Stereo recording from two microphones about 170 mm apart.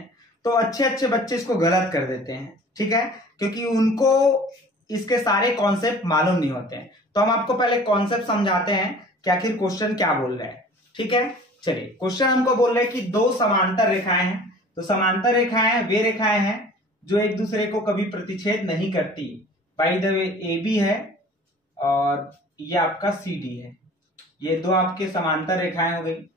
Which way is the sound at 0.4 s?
20° left (ahead or behind).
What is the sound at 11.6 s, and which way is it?
Speech, 20° left (ahead or behind).